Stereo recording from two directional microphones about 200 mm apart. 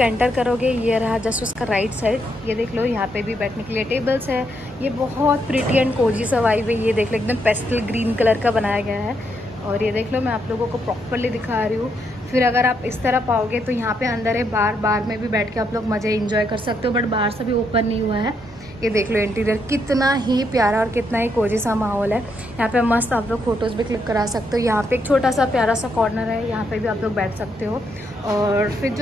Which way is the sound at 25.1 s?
Centre (ahead or behind).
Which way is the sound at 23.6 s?
20° right (ahead or behind).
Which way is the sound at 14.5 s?
15° right (ahead or behind).